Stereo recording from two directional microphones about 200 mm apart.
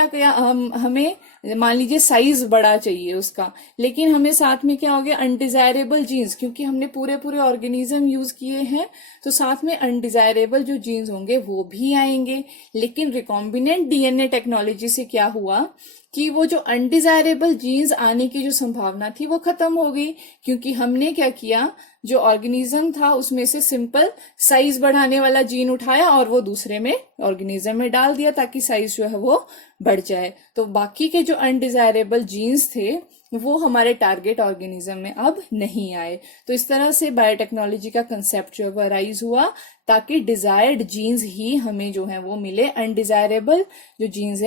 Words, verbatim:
हम हमें मान लीजिए साइज बड़ा चाहिए उसका, लेकिन हमें साथ में क्या हो गया, अनडिजायरेबल जीन्स, क्योंकि हमने पूरे पूरे ऑर्गेनिज्म यूज किए हैं तो साथ में अनडिजायरेबल जो जीन्स होंगे वो भी आएंगे। लेकिन रिकॉम्बिनेंट डीएनए टेक्नोलॉजी से क्या हुआ कि वो जो अनडिजायरेबल जीन्स आने की जो संभावना थी वो खत्म हो गई, क्योंकि हमने क्या किया, जो ऑर्गेनिज्म था उसमें से सिंपल साइज बढ़ाने वाला जीन उठाया और वो दूसरे में ऑर्गेनिज्म में डाल दिया ताकि साइज जो है वो बढ़ जाए। तो बाकी के जो अनडिजायरेबल जीन्स थे वो हमारे टारगेट ऑर्गेनिज्म में अब नहीं आए। तो इस तरह से बायोटेक्नोलॉजी का कंसेप्ट जो है राइज हुआ ताकि डिजायर्ड जीन्स ही हमें जो है वो मिले, अनडिजायरेबल जो जीन्स है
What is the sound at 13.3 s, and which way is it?
A woman's voice, 35° left (ahead or behind).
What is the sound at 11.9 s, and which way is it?
A woman's voice, 40° left (ahead or behind).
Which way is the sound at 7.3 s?
40° left (ahead or behind).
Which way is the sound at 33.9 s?
40° left (ahead or behind).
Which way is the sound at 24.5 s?
40° left (ahead or behind).